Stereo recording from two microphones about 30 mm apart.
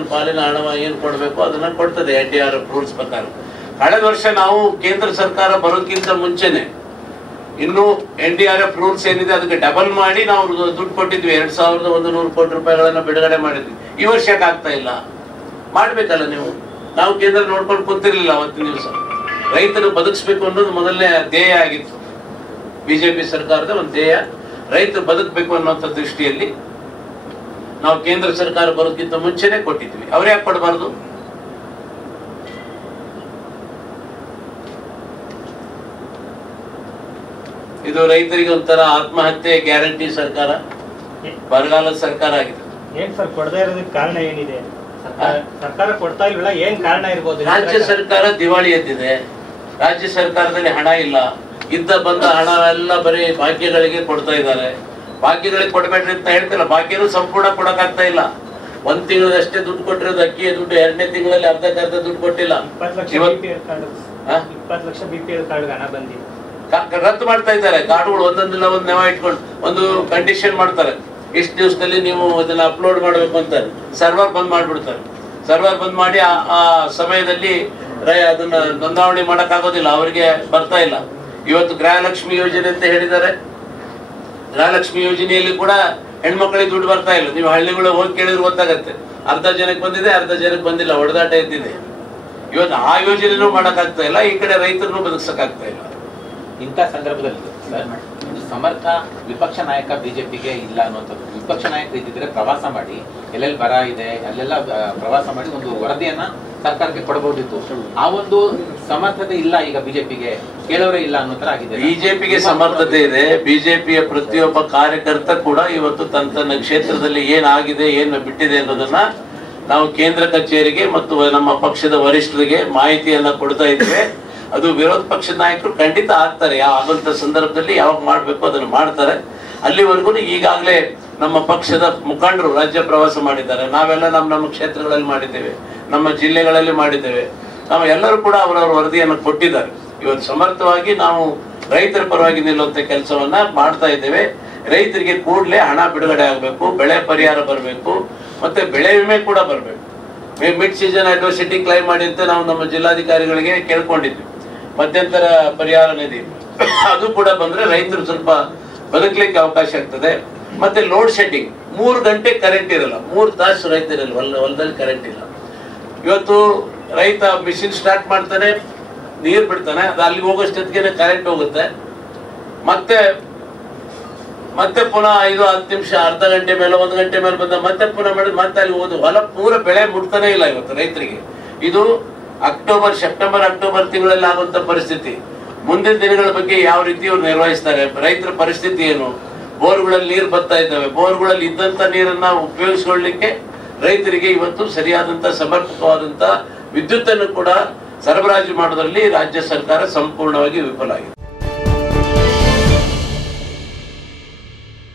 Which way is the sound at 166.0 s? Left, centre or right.
Centre.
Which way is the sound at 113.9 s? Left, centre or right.
Centre.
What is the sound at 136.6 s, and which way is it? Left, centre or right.
A man's voice, centre.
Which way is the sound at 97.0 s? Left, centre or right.
Centre.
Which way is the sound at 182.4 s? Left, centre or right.
Centre.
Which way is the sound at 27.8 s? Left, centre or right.
Centre.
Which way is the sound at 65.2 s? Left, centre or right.
Centre.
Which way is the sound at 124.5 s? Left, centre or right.
Centre.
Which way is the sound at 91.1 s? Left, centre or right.
Centre.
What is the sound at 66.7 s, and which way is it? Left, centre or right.
A man's voice, centre.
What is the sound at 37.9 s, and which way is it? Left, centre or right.
A man's voice, centre.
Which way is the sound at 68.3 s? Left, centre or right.
Centre.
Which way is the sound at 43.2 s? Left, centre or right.
Centre.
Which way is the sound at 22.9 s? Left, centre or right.
Centre.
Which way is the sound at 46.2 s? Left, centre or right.
Centre.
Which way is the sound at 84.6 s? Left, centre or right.
Centre.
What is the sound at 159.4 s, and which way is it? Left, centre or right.
A man's voice, centre.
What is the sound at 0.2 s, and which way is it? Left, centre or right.
A man's voice, centre.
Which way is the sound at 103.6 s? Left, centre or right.
Centre.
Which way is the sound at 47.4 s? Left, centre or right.
Centre.